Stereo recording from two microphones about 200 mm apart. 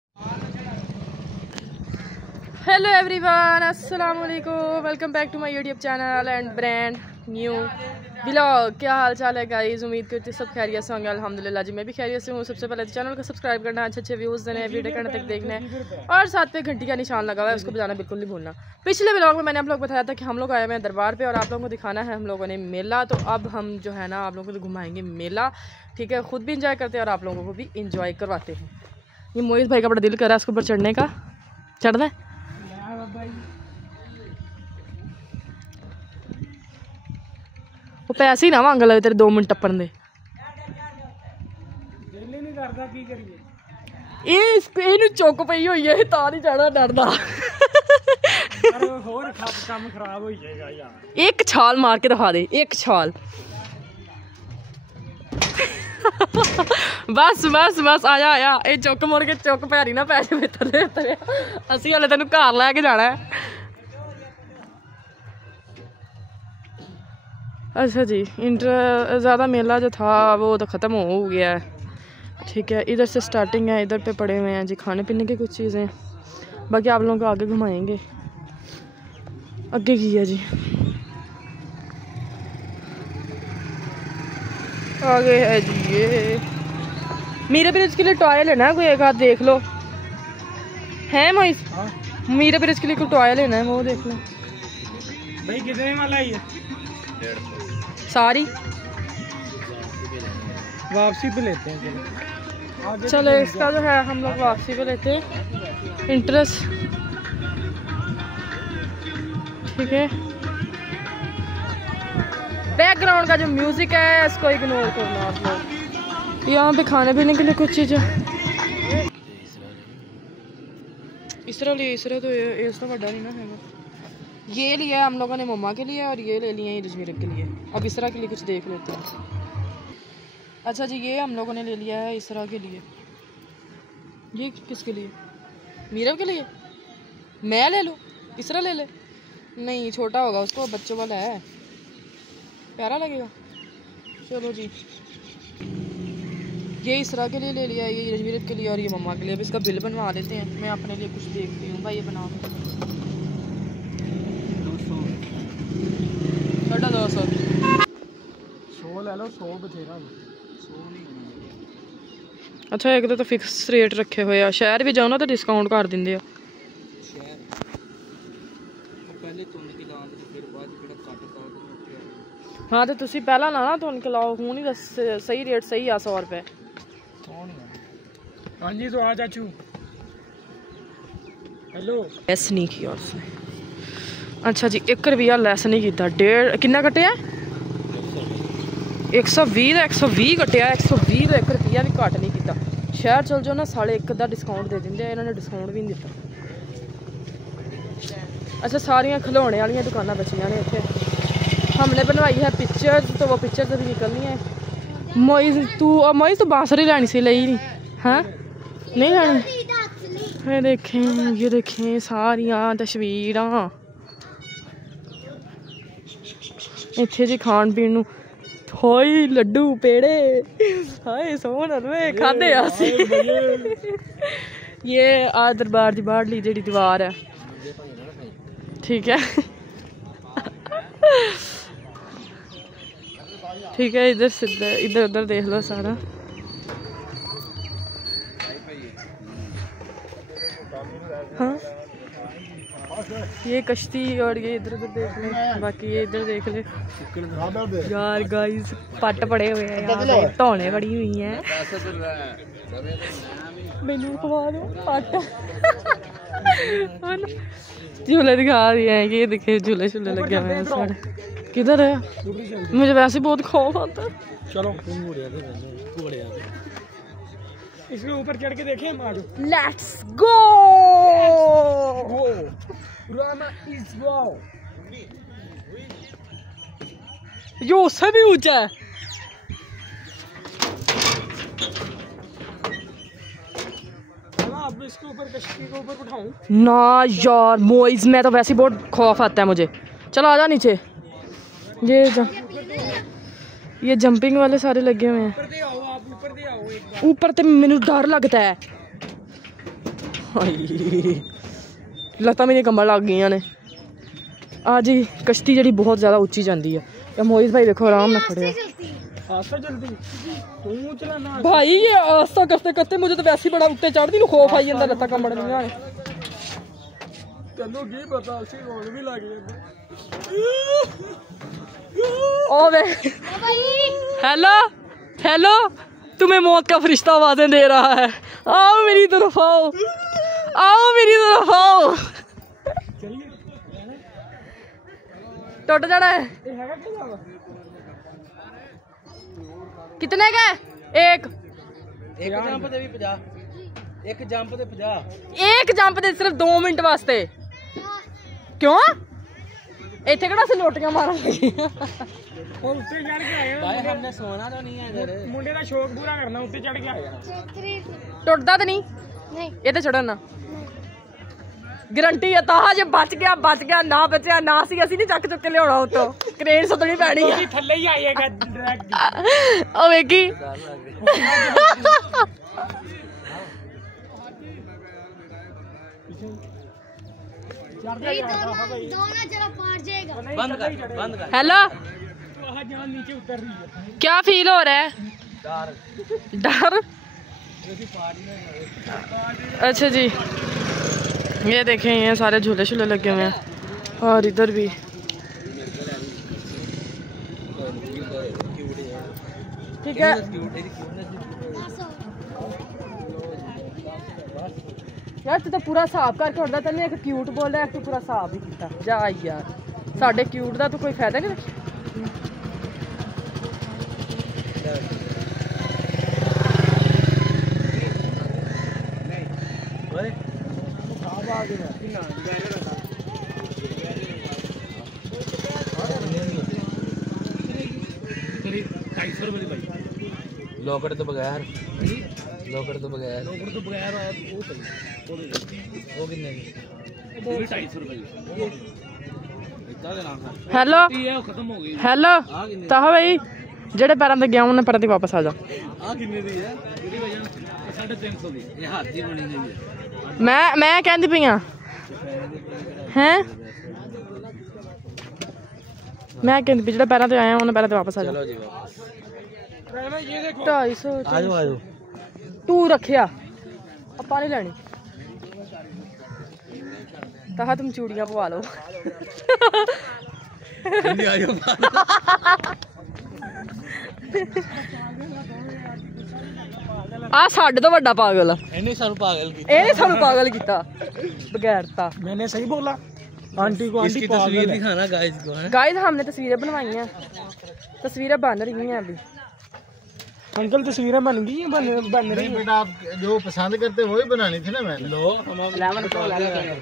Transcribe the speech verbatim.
Hello everyone, अस्सलाम वालेकुम, welcome back to my YouTube channel and brand new vlog. क्या हाल चाल है गाइस, उम्मीद करती सब खैरियत से होंगे। अल्हम्दुलिल्लाह जी मैं भी खैरियत से हूँ। सबसे पहले तो चैनल को सब्सक्राइब करना, अच्छे अच्छे व्यूज़ देने, वीडियो करने तक देखना है और साथ पे घंटी का निशान लगा हुआ है, उसको बजाना बिल्कुल नहीं भूलना। पिछले व्लॉग में मैंने आप लोग बताया था कि हम लोग आए हुए हैं दरबार पे और आप लोगों को दिखाना है हम लोगों ने मेला। तो अब हम जो है ना आप लोगों को घुमाएंगे मेला, ठीक है। खुद भी इंजॉय करते हैं और आप लोगों को भी इंजॉय करवाते हैं। ये मोहित भाई का बड़ा दिल कर रहा है इसके ऊपर चढ़ने का, चढ़ना है। वो पैसे ही ना मांग लगे तेरे दो मिनट टप्पन दे। ये चुक पई हुई है तां नहीं जाना डरदा। एक छाल मार के दिखा दे, एक छाल। बस बस बस आया आया ये चुक मुड़ के चुक पैरी ना पैसे बेतरे तेरे। असी हले तेन घर लैके जाना है। अच्छा जी, इंटर ज़्यादा मेला जो था वो तो ख़त्म हो गया है, ठीक है। इधर से स्टार्टिंग है, इधर पे पड़े हुए हैं जी खाने पीने की कुछ चीज़ें। बाकी आप लोगों को आगे घुमाएंगे। आगे की है जी, आगे है जी ये। मीरा ब्रिज के लिए टॉय लेना है, कोई एक हाथ देख लो है मोइस। मीरा ब्रिज के लिए कोई टॉय लेना है, वो देख लो भाई। कितने वाला है सारी वापसी पे लेते हैं। चलो इसका जो है हम लोग वापसी पे लेते हैं इंटरेस्ट, ठीक है। बैकग्राउंड का जो म्यूजिक है इसको इग्नोर करना आप लोग। यहाँ पे खाने पीने के लिए कुछ चीज़ें इस तरह लिए, इस तरह तो इस तरह बड़ा नहीं ना है। ये लिया है हम लोगों ने मम्मा के लिए और ये ले लिए हैं रजवीर के लिए। अब इस तरह के लिए कुछ देख लेते हैं। अच्छा जी, ये हम लोगों ने ले लिया है इस तरह के लिए। ये किसके लिए? मीरा के लिए। मैं ले लूँ? इस तरह ले ले। नहीं छोटा होगा, उसको बच्चों वाला है, प्यारा लगेगा। चलो जी, ये इस तरह के लिए ले लिया है, ये रजवीर के लिए और ये मम्मा के लिए। अब इसका बिल बनवा देते हैं। मैं अपने लिए कुछ देखती हूँ भाई, ये बना साढ़ा दो सौ सौ ले लो। सौ बथेरा, सौ नहीं। अच्छा एक तो फिक्स रेट रखे हुए हैं। शहर भी जाओ ना तो डिस्काउंट कर देंगे। हाँ तो तुसी पहला ना ना तुन के लाओ, हूँ नहीं सही रेट सही आ सौ रुपये। हाँ जी तो आ चाचू। हेलो लेस नहीं किया उसने। अच्छा जी, एक रुपया लैस नहीं किया। डेढ़ कितना कटिया? एक सौ भी का एक सौ भी कटिया। एक सौ भी का एक रुपया भी घट नहीं किया। शहर चल जाओ ना साढ़े एक का डिस्काउंट दे देंगे, इन्होंने डिस्काउंट भी नहीं दिता। अच्छा सारिया खिलौने वाली दुकाना बचिया ने इतने। हमने बनवाई है पिक्चर्स, तो वो पिक्चर भी निकलनी है। मोइस तू मोइस तो बांसुरी लेनी सी, ली नहीं? हाँ नहीं लेनी। ये देखें, ये देखें सारिया तस्वीरां इत्थे जी। खान पीन नूं होई लड्डू पेड़े, हाय सोहन हलवे खादे आसी। ये आ दरबार दी बाहरली जेड़ी दीवार है, ठीक है ठीक है। इधर सीधा इधर उधर देख लो सारा। हाँ ये कश्ती और ये इधर उधर देख ले, बाकी ये इधर देख ले यार। गाइस पट पड़े हुए हैं यहाँ, धौने पड़ी हुई हैं। मैनू खवा दो पट। झूले दिखा रही है कि ये दिखे झूले झूले लगे हुए हैं सारे। किधर है? मुझे वैसे बहुत खौफ आता है। चलो इसके ऊपर चढ़ के देखें हम। आज let's go. Rama is wow. ये उससे भी ऊंचा है। अब इसके ऊपर कश्ती के ऊपर उठाऊं ना यार मोइज, मैं तो वैसे बहुत खौफ आता है मुझे। चलो आजा नीचे। ये ये जंपिंग वाले सारे लगे हुए हैं। ऊपर तो मैंने डर लगता है। लगता मेरी कमर लग गई ने। आ जी कश्ती जी बहुत ज़्यादा उच्ची जाती है। या मोइज भाई देखो आराम में खड़े हैं। भाई ये आस्ता करते करते मुझे तो वैसे ही बड़ा उत्ते चढ़ती खौफ आई जाता। लत्ता कमड़ नहीं हेलो हेलो, तुम्हें मौत का फरिश्ता आवाजें दे रहा है। आओ मेरी तरफ आओ, आओ मेरी तरफ आओ। टूट जाना है। कितने का एक एक जंप दे भी पचास। एक जंप दे पचास। एक जंप दे सिर्फ दो मिनट वास्ते। क्यों इतने कड़ा से लोटियां मारा और उत्ते चढ़ के आए भाई। हमने सोना तो नहीं है इधर। मुंडे का शौक पूरा करना, उत्ते चढ़ के आया। टुटदा तो नहीं नहीं ये तो चढ़ना गारंटी है। ताहा जे बच गया बच गया, ना बचया ना सी असि नहीं चक चुक के लियाना। उतो क्रेन सदनी पैनी है। थल्ले ही आएगा डायरेक्ट। ओ वेखी बंद कर बंद कर। हेलो नीचे उतर रही है। क्या फील हो रहा है? डर डर। अच्छा जी ये देखें ये सारे झूले शूले लगे हुए हैं और इधर भी। ठीक है यार तू तो पूरा साफ करके उड़दा। तेन एक क्यूट बोल रहा है, तू पूरा साफ ही किया। जा यार साढ़े क्यूट का तो कोई फायदा नहीं। लॉकर तो बगैर लॉकर तो बगैर लॉकर तो बगैर वो कितने की? ढाई सौ रुपये। हेलो हेलो ताहा भाई जेड़े पैरों से गया उन्हें पैरों से वापस आ जा। मैं मैं कहती पई हाँ हैं मैं कहती पई जेड़े पैरों से आया उन्हें पैरों से वापस आ जा। ढाई सौ तू रखिया अपा नहीं लेनी। ताहा तुम चूड़ियां पवा लो। आ साडे तो बड़ा पागल इन्हें सानू पागल किया। इन्हें सानू पागल किया बगैरता। मैंने सही बोला आंटी को। आंटी तस्वीर दिखाना गाइस को। गाइस हमने तस्वीरें बनवाई हैं, तस्वीरें बन रही हैं अभी। अंकल तस्वीरें बन गई हैं, बन बन रही हैं। बेटा आप जो पसंद करते वही बनानी थी ना मैंने। लो हम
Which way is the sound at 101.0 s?
50° right (ahead or behind).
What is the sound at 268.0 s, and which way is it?
A man's voice, 60° left (ahead or behind).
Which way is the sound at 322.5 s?
15° left (ahead or behind).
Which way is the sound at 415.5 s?
55° left (ahead or behind).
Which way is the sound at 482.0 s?
20° right (ahead or behind).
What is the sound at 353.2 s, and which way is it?
Speech, 10° left (ahead or behind).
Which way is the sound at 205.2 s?
15° right (ahead or behind).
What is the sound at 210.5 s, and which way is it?
Speech, 5° right (ahead or behind).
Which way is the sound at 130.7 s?
35° left (ahead or behind).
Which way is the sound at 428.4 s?
45° right (ahead or behind).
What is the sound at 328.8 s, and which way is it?
A man's voice, 15° right (ahead or behind).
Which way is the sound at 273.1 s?
55° left (ahead or behind).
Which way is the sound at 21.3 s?
10° right (ahead or behind).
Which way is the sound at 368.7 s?
Centre (ahead or behind).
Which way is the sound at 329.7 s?
40° left (ahead or behind).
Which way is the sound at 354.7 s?
40° left (ahead or behind).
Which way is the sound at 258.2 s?
5° right (ahead or behind).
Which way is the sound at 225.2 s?
20° left (ahead or behind).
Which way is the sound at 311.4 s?
30° left (ahead or behind).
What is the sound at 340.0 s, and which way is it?
Speech, centre (ahead or behind).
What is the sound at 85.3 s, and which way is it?
Speech, 45° left (ahead or behind).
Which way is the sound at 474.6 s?
50° right (ahead or behind).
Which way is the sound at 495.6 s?
5° right (ahead or behind).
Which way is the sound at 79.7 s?
20° right (ahead or behind).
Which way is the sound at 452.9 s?
5° right (ahead or behind).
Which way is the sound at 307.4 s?
15° right (ahead or behind).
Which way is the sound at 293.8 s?
Centre (ahead or behind).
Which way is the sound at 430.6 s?
25° left (ahead or behind).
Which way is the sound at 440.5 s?
5° right (ahead or behind).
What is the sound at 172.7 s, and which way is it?
Speech, 20° left (ahead or behind).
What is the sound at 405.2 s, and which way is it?
Speech, 15° left (ahead or behind).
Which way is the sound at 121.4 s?
55° left (ahead or behind).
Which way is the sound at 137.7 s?
60° left (ahead or behind).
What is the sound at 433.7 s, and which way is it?
Speech, 50° right (ahead or behind).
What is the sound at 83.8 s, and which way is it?
Vehicle, 55° left (ahead or behind).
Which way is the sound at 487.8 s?
10° left (ahead or behind).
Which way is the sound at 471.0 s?
60° right (ahead or behind).